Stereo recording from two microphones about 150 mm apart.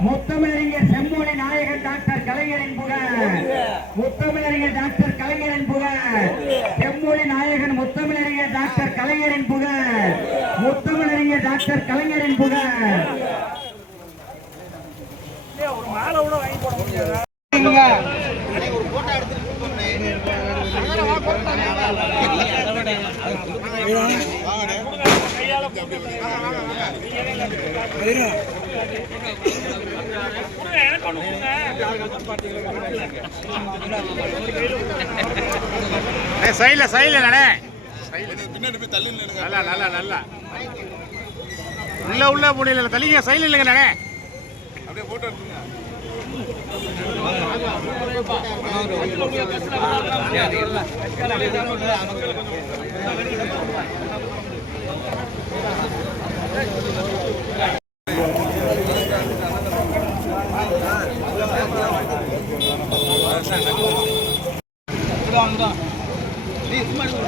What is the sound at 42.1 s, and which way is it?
A man's voice, 25° right (ahead or behind).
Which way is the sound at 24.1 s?
75° right (ahead or behind).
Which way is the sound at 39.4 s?
15° right (ahead or behind).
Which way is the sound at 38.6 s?
55° right (ahead or behind).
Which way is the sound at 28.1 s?
80° right.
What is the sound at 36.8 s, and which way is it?
Speech, 15° right (ahead or behind).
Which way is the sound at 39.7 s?
35° right (ahead or behind).